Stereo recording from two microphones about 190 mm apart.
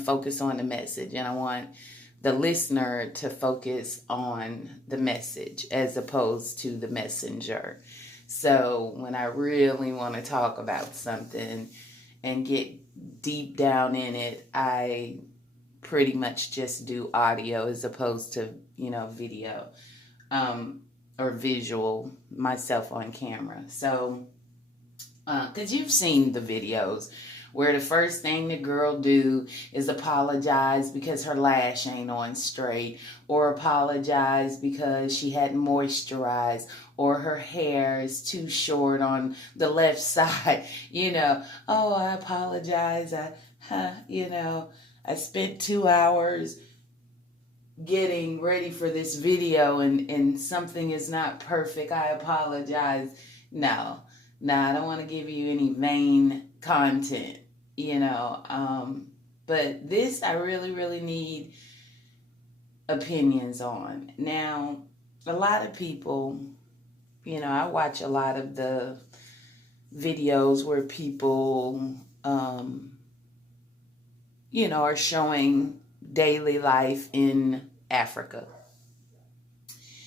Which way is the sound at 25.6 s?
25° left (ahead or behind).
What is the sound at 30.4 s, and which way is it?
Speech, 20° left (ahead or behind).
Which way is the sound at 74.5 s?
15° left (ahead or behind).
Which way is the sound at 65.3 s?
20° left (ahead or behind).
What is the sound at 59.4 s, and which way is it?
Speech, 20° left (ahead or behind).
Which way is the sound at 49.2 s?
20° left (ahead or behind).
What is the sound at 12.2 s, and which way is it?
Speech, 15° left (ahead or behind).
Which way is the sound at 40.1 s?
20° left (ahead or behind).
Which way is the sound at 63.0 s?
20° left (ahead or behind).